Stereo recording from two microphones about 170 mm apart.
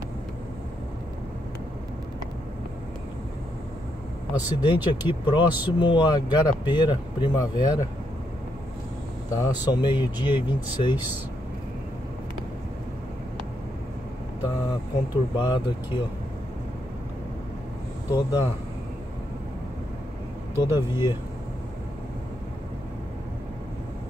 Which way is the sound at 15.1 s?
25° left (ahead or behind).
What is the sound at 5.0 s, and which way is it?
Speech, 25° left (ahead or behind).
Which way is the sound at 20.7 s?
15° right (ahead or behind).